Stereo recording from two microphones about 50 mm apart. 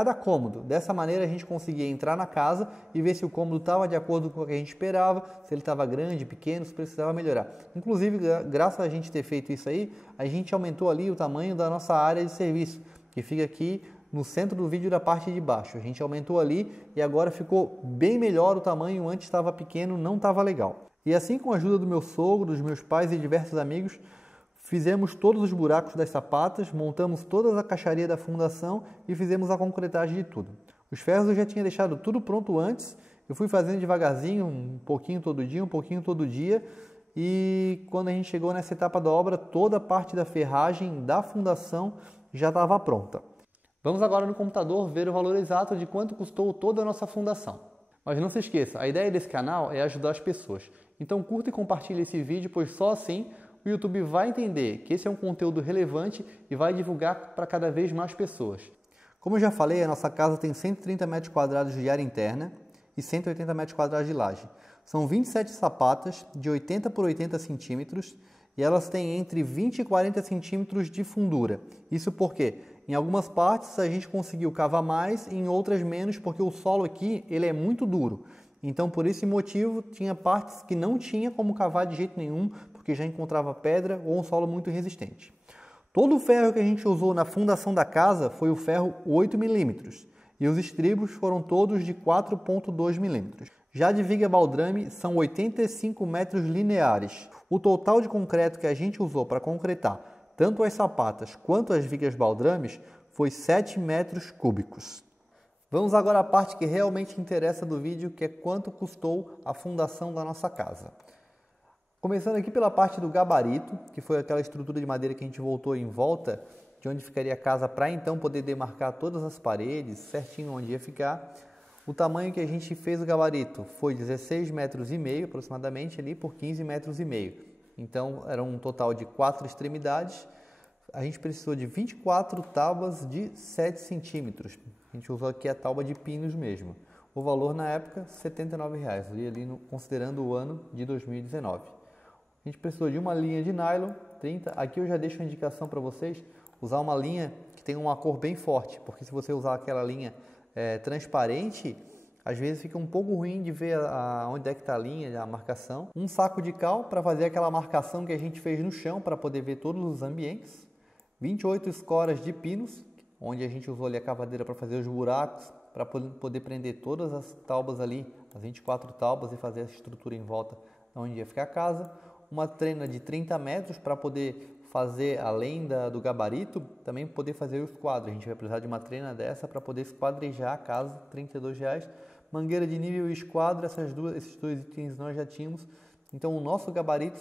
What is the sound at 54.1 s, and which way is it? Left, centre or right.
Speech, right.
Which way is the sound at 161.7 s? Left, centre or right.
Centre.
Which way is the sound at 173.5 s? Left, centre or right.
Centre.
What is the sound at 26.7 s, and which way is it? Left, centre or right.
Speech, right.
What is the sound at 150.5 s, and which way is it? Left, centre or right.
A man's voice, right.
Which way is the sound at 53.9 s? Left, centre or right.
Centre.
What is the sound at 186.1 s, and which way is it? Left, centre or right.
A man's voice, centre.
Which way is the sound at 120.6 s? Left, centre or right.
Centre.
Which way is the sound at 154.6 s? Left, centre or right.
Centre.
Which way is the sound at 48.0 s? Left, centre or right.
Right.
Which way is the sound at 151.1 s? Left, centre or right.
Centre.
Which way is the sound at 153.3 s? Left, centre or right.
Centre.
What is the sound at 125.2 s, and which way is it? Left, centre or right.
A woman's voice, centre.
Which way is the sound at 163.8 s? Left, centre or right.
Centre.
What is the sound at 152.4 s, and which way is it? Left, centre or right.
A man's voice, centre.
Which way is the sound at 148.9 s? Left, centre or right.
Centre.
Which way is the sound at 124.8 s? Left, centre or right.
Centre.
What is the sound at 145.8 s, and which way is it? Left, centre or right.
A man's voice, centre.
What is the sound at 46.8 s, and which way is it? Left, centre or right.
Speech, right.